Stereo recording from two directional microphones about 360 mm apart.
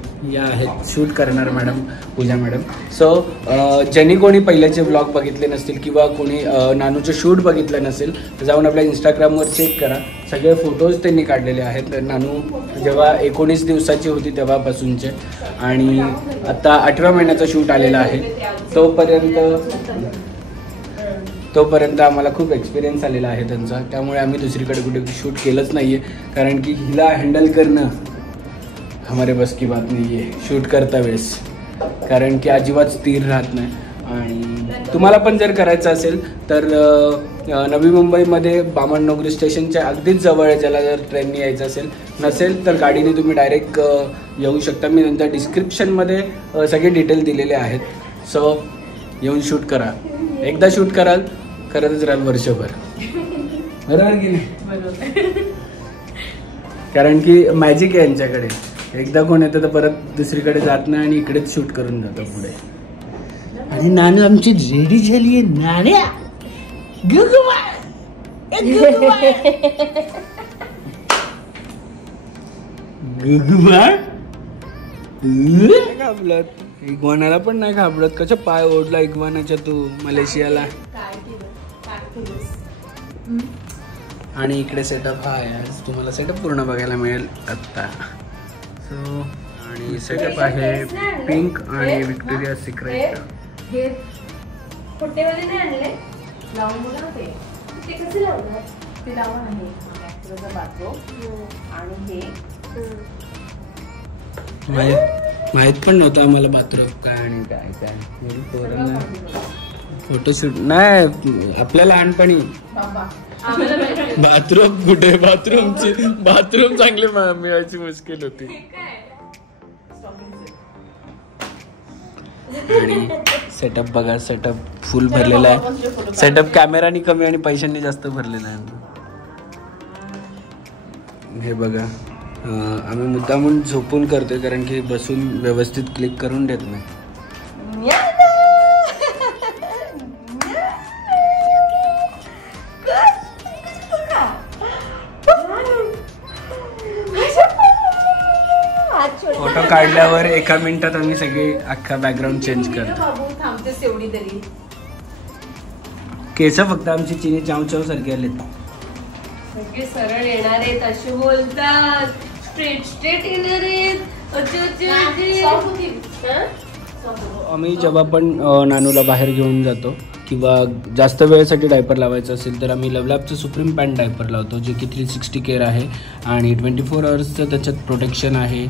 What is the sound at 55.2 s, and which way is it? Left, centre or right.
Speech, centre.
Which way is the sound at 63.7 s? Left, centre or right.
Centre.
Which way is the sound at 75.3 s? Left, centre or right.
Centre.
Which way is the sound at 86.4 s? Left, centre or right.
Centre.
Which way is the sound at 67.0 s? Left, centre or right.
Centre.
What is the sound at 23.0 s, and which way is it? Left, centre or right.
A man's voice, centre.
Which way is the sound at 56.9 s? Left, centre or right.
Centre.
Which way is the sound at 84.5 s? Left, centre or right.
Centre.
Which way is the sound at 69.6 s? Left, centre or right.
Centre.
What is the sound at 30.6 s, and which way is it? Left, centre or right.
A man's voice, centre.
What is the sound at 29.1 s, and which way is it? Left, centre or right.
A man's voice, centre.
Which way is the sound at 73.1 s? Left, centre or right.
Centre.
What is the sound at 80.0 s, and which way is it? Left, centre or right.
Speech, right.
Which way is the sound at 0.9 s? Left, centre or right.
Centre.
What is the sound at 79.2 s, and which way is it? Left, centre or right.
A man's voice, right.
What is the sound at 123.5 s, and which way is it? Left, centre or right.
A man's voice, centre.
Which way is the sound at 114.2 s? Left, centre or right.
Centre.